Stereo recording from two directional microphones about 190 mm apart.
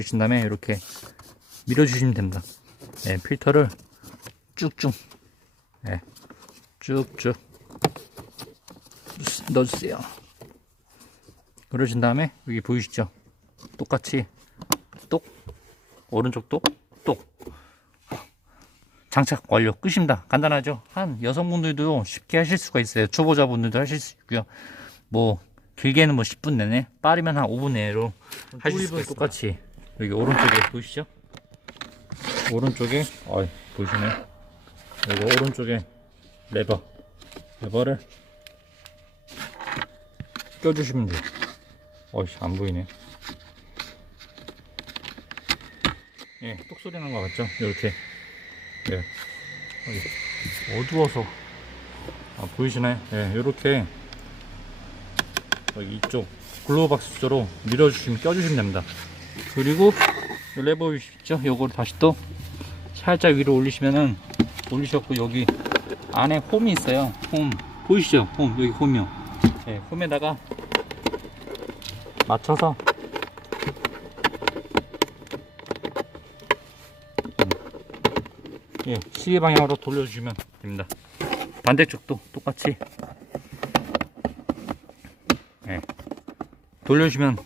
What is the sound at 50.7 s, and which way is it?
Speech, centre (ahead or behind).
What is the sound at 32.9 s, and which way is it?
Speech, 15° right (ahead or behind).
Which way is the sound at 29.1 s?
15° left (ahead or behind).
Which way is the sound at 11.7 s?
25° left (ahead or behind).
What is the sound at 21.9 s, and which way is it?
Speech, 15° left (ahead or behind).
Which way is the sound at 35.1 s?
30° right (ahead or behind).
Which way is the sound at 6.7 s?
30° left (ahead or behind).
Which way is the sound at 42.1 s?
10° right (ahead or behind).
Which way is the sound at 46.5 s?
15° right (ahead or behind).